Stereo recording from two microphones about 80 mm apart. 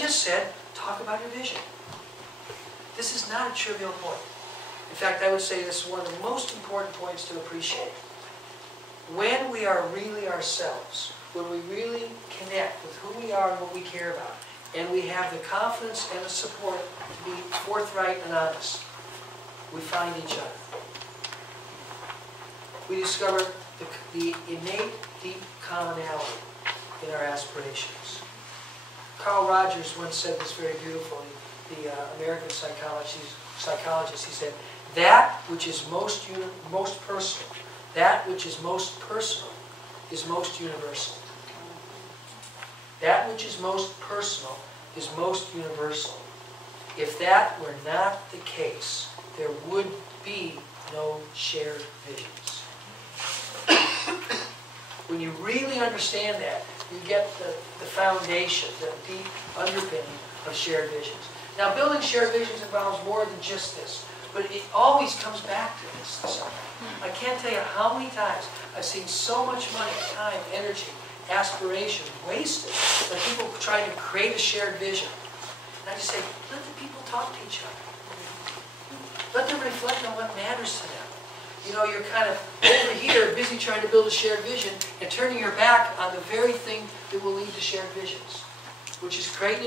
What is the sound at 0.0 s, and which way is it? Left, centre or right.
Speech, centre.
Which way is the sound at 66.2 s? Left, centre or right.
Left.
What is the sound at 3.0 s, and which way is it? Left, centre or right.
Speech, centre.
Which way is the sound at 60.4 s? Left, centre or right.
Centre.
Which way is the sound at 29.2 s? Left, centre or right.
Centre.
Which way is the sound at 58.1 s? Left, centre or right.
Centre.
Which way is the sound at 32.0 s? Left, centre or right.
Centre.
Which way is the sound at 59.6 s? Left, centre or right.
Right.